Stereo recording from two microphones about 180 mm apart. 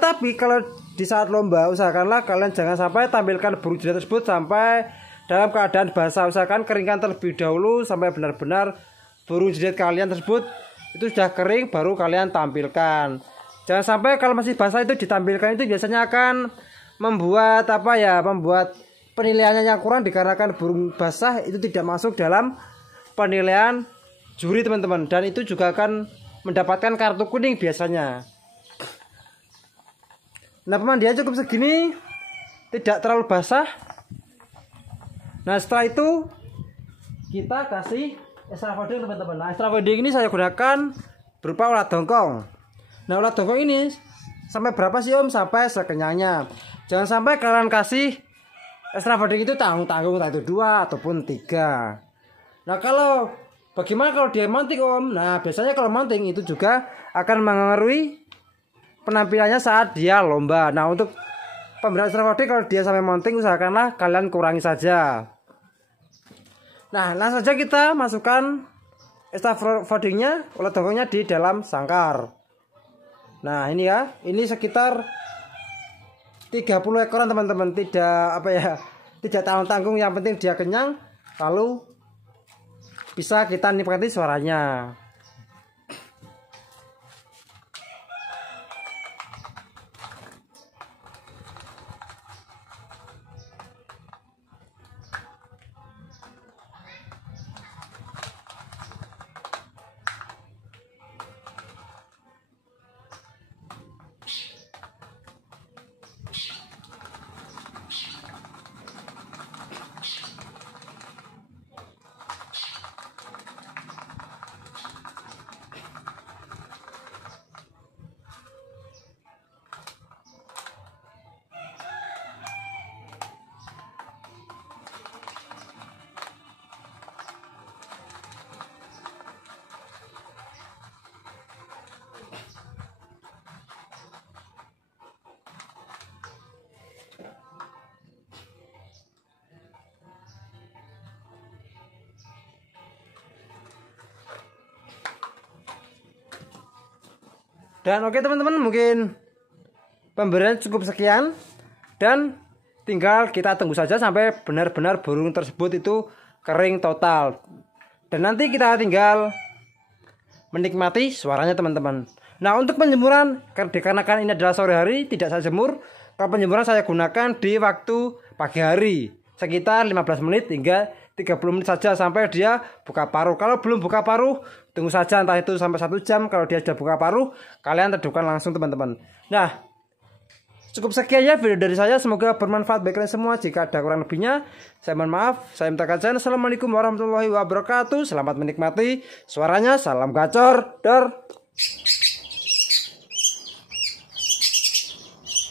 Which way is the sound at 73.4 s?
15° left (ahead or behind).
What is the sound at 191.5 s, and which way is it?
Bird, 10° left (ahead or behind).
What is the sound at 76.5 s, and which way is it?
Speech, 25° left (ahead or behind).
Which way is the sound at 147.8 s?
5° right (ahead or behind).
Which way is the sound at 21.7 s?
15° left (ahead or behind).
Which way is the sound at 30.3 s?
20° left (ahead or behind).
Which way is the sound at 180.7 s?
25° right (ahead or behind).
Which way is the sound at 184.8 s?
10° right (ahead or behind).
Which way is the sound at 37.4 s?
20° left (ahead or behind).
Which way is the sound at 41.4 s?
5° left (ahead or behind).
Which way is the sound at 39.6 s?
35° left (ahead or behind).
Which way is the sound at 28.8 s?
15° left (ahead or behind).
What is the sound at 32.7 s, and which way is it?
Speech, 5° left (ahead or behind).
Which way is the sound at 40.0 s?
15° left (ahead or behind).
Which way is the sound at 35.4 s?
10° left (ahead or behind).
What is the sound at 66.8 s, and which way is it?
Speech, 20° left (ahead or behind).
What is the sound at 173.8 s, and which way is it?
Speech, 5° left (ahead or behind).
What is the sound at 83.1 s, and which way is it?
Speech, 20° left (ahead or behind).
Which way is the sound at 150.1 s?
5° left (ahead or behind).